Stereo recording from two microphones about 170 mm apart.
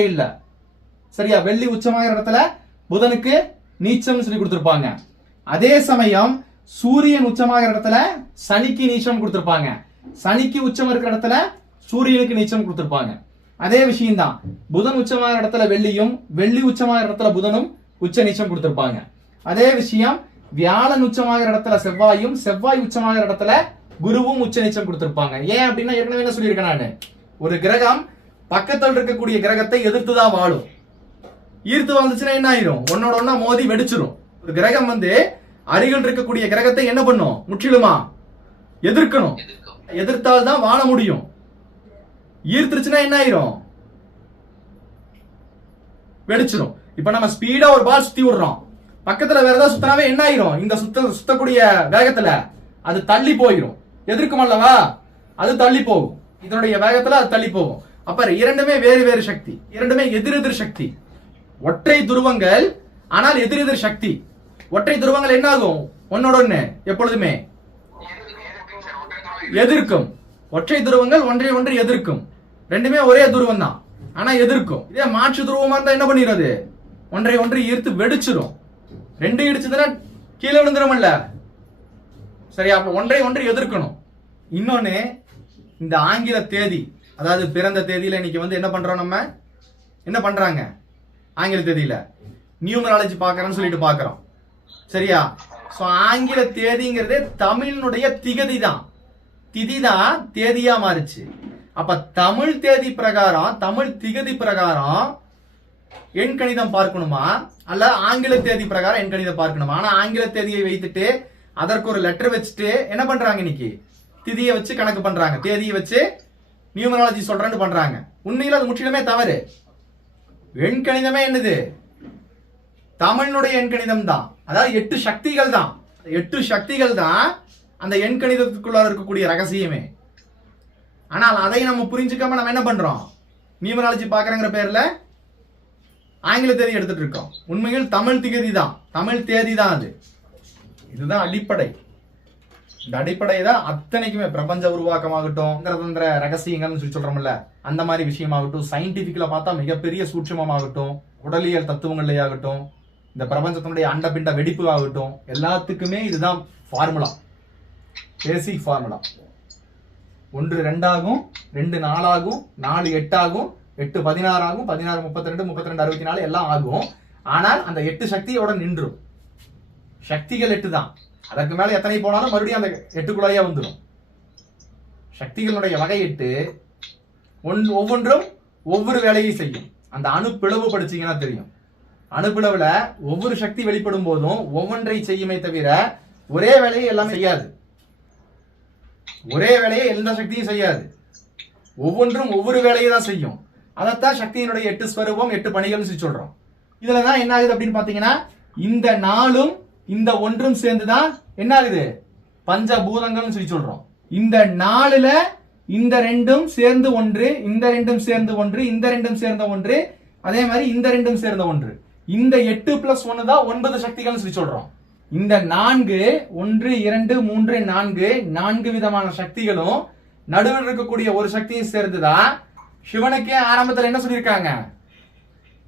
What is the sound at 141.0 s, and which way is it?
Speech, 10° right (ahead or behind).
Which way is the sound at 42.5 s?
10° right (ahead or behind).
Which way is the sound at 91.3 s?
10° right (ahead or behind).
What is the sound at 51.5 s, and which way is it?
A man's voice, 10° right (ahead or behind).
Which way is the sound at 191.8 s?
10° right (ahead or behind).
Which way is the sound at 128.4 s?
10° right (ahead or behind).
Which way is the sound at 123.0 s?
10° right (ahead or behind).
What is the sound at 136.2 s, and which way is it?
Speech, 5° right (ahead or behind).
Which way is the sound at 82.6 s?
5° right (ahead or behind).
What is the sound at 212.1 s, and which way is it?
Speech, 10° right (ahead or behind).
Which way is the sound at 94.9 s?
10° right (ahead or behind).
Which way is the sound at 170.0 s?
15° right (ahead or behind).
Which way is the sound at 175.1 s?
15° right (ahead or behind).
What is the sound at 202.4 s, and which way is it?
Speech, 10° right (ahead or behind).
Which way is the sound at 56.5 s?
10° right (ahead or behind).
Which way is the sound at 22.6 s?
15° right (ahead or behind).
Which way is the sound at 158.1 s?
5° right (ahead or behind).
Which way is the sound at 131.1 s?
10° right (ahead or behind).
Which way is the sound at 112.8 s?
10° right (ahead or behind).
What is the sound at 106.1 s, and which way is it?
Speech, 10° right (ahead or behind).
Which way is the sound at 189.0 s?
10° right (ahead or behind).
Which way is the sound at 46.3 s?
10° right (ahead or behind).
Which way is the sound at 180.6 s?
15° right (ahead or behind).